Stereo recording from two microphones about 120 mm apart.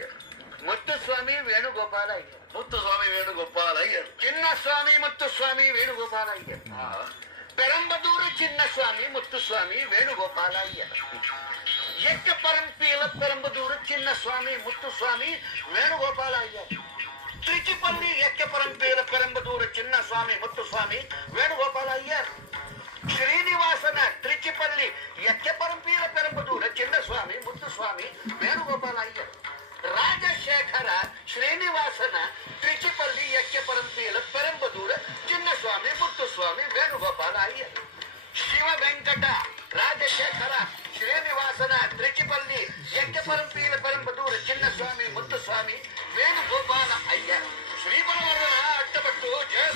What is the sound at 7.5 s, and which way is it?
Speech, 35° left (ahead or behind).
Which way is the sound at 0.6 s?
35° left (ahead or behind).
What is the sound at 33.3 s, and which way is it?
Radio, 45° left (ahead or behind).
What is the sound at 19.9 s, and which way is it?
A man's voice, 40° left (ahead or behind).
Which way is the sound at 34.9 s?
40° left (ahead or behind).